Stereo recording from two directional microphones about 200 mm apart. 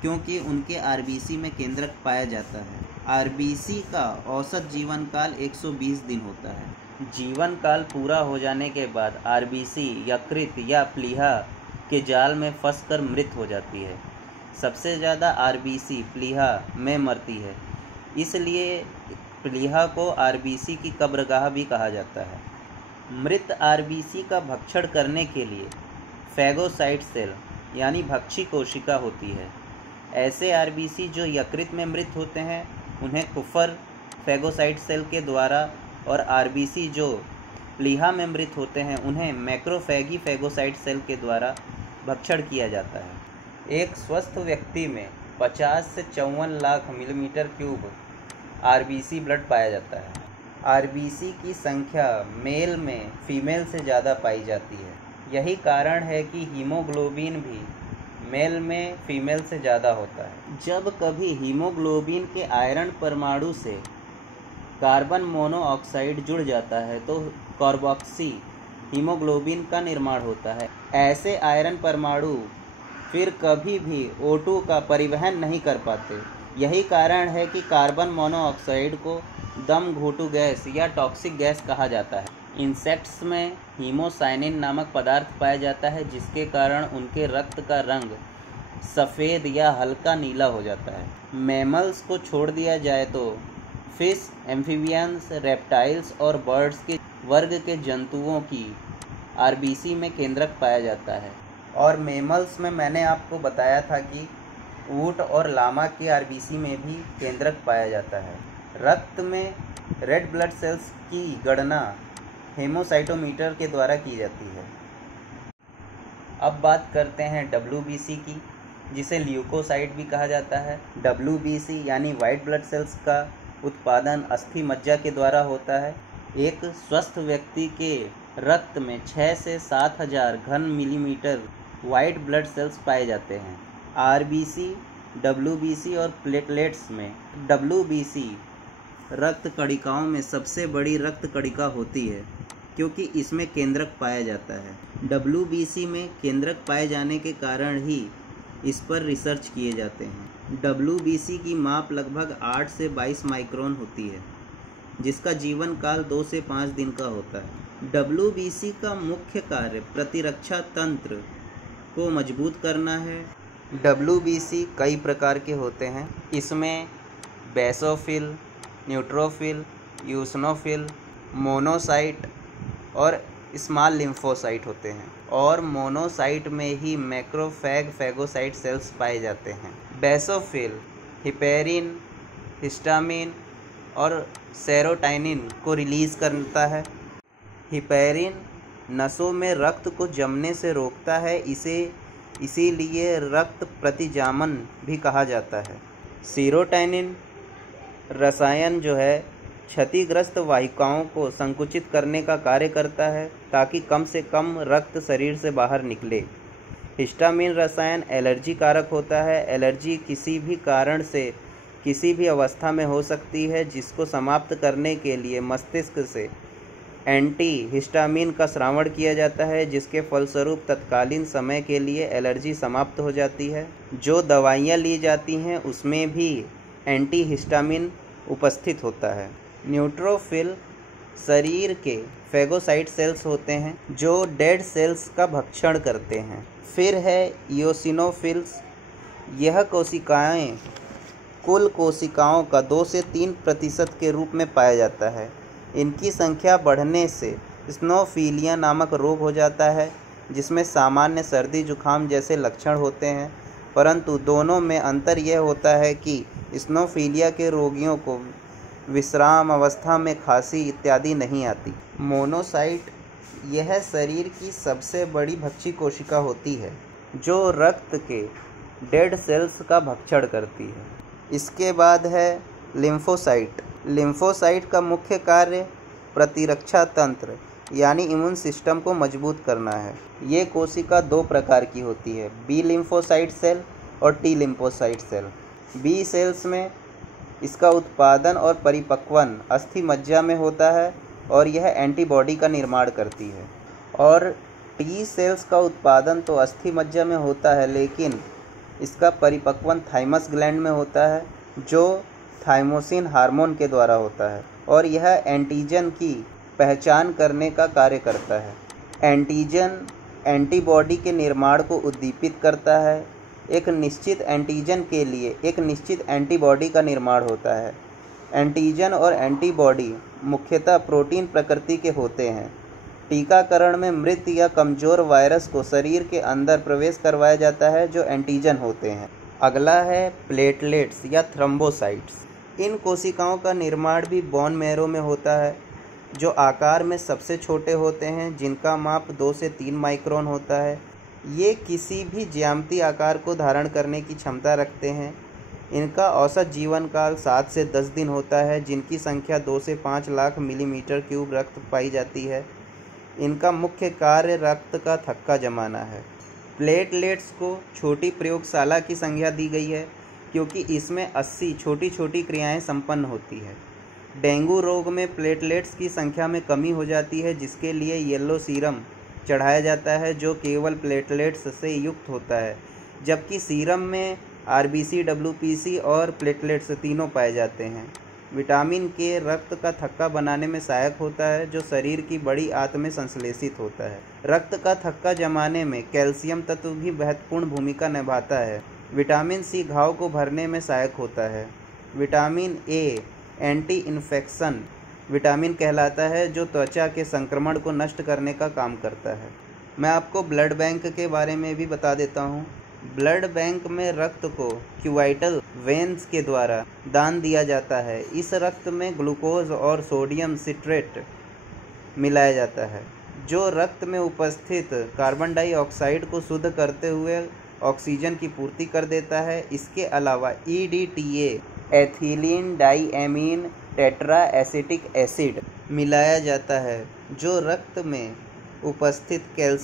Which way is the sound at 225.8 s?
5° right (ahead or behind).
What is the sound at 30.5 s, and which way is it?
Speech, 10° right (ahead or behind).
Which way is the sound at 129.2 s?
55° right (ahead or behind).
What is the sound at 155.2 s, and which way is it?
Speech, 20° right (ahead or behind).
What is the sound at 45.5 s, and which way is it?
Speech, 20° right (ahead or behind).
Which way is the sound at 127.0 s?
55° right (ahead or behind).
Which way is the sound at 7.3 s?
10° right (ahead or behind).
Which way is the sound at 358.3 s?
10° right (ahead or behind).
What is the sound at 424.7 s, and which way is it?
Speech, 5° left (ahead or behind).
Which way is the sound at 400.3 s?
15° right (ahead or behind).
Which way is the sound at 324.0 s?
5° left (ahead or behind).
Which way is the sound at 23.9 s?
10° right (ahead or behind).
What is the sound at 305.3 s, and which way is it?
A man's voice, 15° right (ahead or behind).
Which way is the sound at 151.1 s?
20° right (ahead or behind).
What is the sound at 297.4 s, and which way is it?
Speech, 5° left (ahead or behind).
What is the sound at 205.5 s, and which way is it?
Speech, 10° right (ahead or behind).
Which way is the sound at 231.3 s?
5° left (ahead or behind).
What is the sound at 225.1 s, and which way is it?
A man's voice, 10° left (ahead or behind).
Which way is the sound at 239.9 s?
10° right (ahead or behind).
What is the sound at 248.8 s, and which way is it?
A man's voice, 15° right (ahead or behind).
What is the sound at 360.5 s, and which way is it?
Speech, 10° right (ahead or behind).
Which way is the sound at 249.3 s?
Centre (ahead or behind).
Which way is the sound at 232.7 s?
Centre (ahead or behind).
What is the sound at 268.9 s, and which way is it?
Speech, 10° left (ahead or behind).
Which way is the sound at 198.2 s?
10° right (ahead or behind).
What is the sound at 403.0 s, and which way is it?
Speech, 10° right (ahead or behind).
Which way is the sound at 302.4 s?
15° right (ahead or behind).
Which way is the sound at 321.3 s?
5° left (ahead or behind).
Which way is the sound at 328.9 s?
10° right (ahead or behind).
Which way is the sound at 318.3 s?
5° left (ahead or behind).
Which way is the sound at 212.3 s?
5° right (ahead or behind).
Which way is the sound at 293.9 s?
10° right (ahead or behind).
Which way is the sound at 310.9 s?
10° right (ahead or behind).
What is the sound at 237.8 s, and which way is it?
Speech, 45° right (ahead or behind).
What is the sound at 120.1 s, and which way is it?
Speech, 20° right (ahead or behind).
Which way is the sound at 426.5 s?
15° right (ahead or behind).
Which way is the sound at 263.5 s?
20° right (ahead or behind).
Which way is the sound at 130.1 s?
15° right (ahead or behind).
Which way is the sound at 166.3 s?
Centre (ahead or behind).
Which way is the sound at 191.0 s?
10° right (ahead or behind).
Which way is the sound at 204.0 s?
10° left (ahead or behind).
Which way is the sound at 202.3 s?
10° right (ahead or behind).